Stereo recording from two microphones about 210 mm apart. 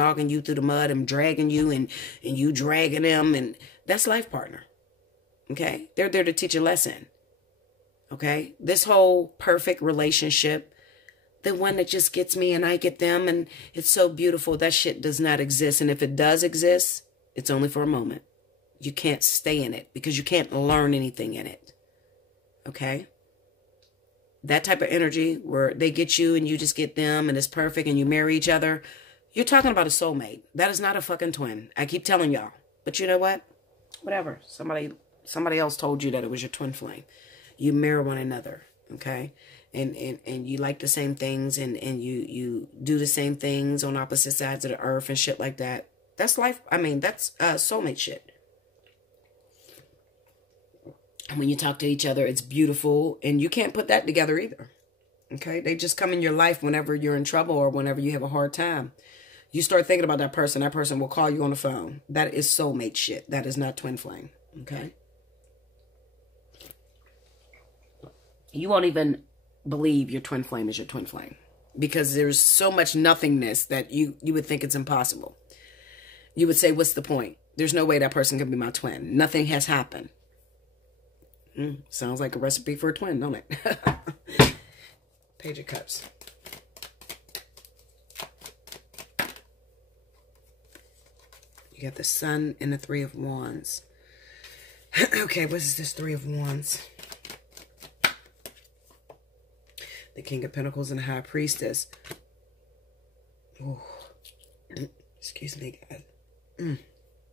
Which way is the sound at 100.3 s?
55° left (ahead or behind).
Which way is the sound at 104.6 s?
55° left (ahead or behind).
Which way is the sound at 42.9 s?
40° left (ahead or behind).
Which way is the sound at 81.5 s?
45° left (ahead or behind).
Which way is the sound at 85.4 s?
55° left (ahead or behind).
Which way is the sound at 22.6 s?
45° left (ahead or behind).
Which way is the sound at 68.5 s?
5° right (ahead or behind).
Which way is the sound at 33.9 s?
10° left (ahead or behind).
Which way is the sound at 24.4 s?
45° left (ahead or behind).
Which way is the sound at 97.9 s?
40° left (ahead or behind).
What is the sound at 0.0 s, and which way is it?
Speech, 45° left (ahead or behind).